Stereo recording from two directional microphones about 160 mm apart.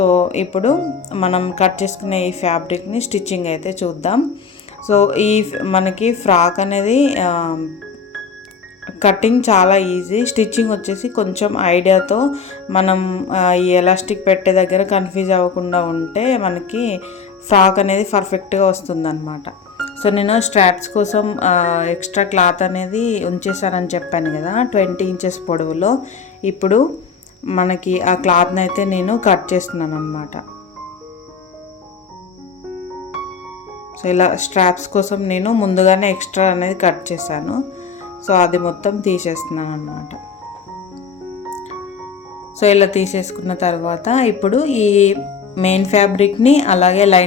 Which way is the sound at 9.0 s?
45° left (ahead or behind).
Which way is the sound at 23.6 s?
45° left (ahead or behind).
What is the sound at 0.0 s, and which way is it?
A woman's voice, 45° left (ahead or behind).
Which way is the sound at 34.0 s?
45° left (ahead or behind).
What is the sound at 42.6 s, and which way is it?
Speech, 40° left (ahead or behind).